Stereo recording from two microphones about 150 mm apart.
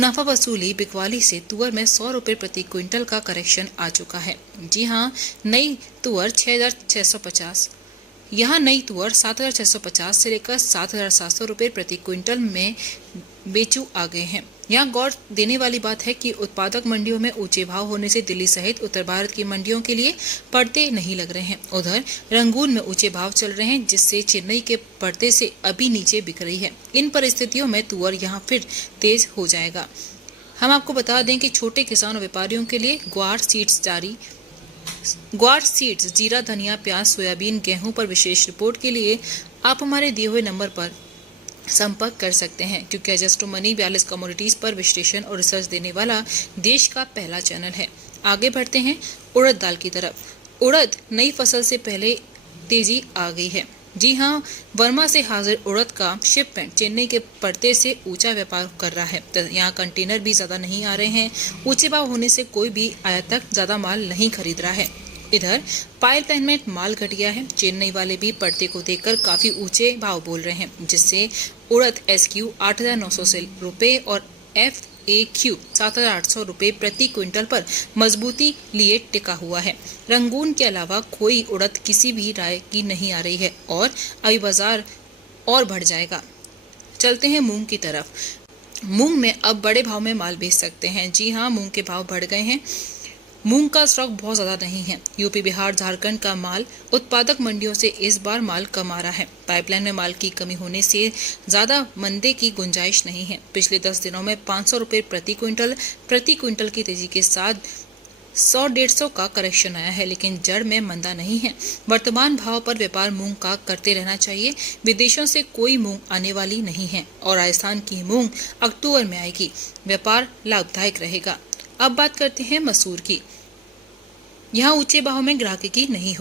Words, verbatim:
मुनाफा वसूली बिकवाली से तुअर में सौ रुपए प्रति क्विंटल का करेक्शन आ चुका है। जी हां, नई तुअर छह हजार छह सौ पचास यहाँ नई तुअर सात हजार छह सौ पचास से लेकर सात हजार सात सौ रुपए प्रति क्विंटल में बेचू आ गए हैं। यहाँ गौर देने वाली बात है कि उत्पादक मंडियों में ऊंचे भाव होने से दिल्ली सहित उत्तर भारत की मंडियों के लिए पड़ते नहीं लग रहे हैं। उधर रंगून में ऊंचे भाव चल रहे हैं, जिससे चेन्नई के पड़ते से अभी नीचे बिक रही है। इन परिस्थितियों में तुअर यहाँ फिर तेज हो जाएगा। हम आपको बता दें कि छोटे किसान और व्यापारियों के लिए ग्वार सीड्स जारी ग्वार सीड्स जीरा, धनिया, प्याज, सोयाबीन, गेहूं पर विशेष रिपोर्ट के लिए आप हमारे दिए हुए नंबर पर संपर्क कर सकते हैं, क्योंकि एडजस्ट मनी बयालीस कमोडिटीज पर विश्लेषण और रिसर्च देने वाला देश का पहला चैनल है। आगे बढ़ते हैं उड़द दाल की तरफ। उड़द नई फसल से पहले तेजी आ गई है। जी हां, वर्मा से हाजिर उड़द का शिपमेंट चेन्नई के पड़ते से ऊंचा व्यापार कर रहा है। तो यहाँ कंटेनर भी ज्यादा नहीं आ रहे हैं। ऊंचे भाव होने से कोई भी आयातक ज्यादा माल नहीं खरीद रहा है। इधर पाइपलाइन में माल घट गया है। चेन्नई वाले भी पड़ते को देखकर काफी ऊंचे भाव बोल रहे हैं, जिससे उड़द एस क्यू आठ हजार नौ सौ रुपए और एफ ए क्यू सात हजार आठ सौ रुपए प्रति क्विंटल पर मजबूती लिए टिका हुआ है। रंगून के अलावा कोई उड़द किसी भी राय की नहीं आ रही है और अभी बाजार और बढ़ जाएगा। चलते हैं मूंग की तरफ। मूंग में अब बड़े भाव में माल बेच सकते हैं। जी हाँ, मूंग के भाव बढ़ गए हैं। मूंग का स्टॉक बहुत ज्यादा नहीं है। यूपी, बिहार, झारखंड का माल उत्पादक मंडियों से इस बार माल कम आ रहा है। पाइपलाइन में माल की कमी होने से ज्यादा मंदे की गुंजाइश नहीं है। पिछले दस दिनों में पाँच सौ रुपए प्रति क्विंटल प्रति क्विंटल की तेजी के साथ सौ डेढ़ सौ का करेक्शन आया है, लेकिन जड़ में मंदा नहीं है। वर्तमान भाव पर व्यापार मूंग का करते रहना चाहिए। विदेशों से कोई मूंग आने वाली नहीं है और राजस्थान की मूंग अक्टूबर में आएगी। व्यापार लाभदायक रहेगा। अब बात करते हैं मसूर की। यहाँ ऊंचे भाव में ग्राहकी नहीं हो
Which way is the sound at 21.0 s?
20° right (ahead or behind).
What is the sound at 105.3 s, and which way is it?
Speech, 20° right (ahead or behind).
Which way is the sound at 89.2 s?
20° right (ahead or behind).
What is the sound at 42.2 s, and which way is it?
A woman's voice, 20° right (ahead or behind).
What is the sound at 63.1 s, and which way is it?
A woman's voice, 20° right (ahead or behind).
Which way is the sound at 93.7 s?
20° right (ahead or behind).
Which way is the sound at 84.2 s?
20° right (ahead or behind).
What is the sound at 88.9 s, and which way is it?
A woman's voice, 5° right (ahead or behind).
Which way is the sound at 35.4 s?
15° right (ahead or behind).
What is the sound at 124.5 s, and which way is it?
Speech, 20° right (ahead or behind).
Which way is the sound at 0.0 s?
20° right (ahead or behind).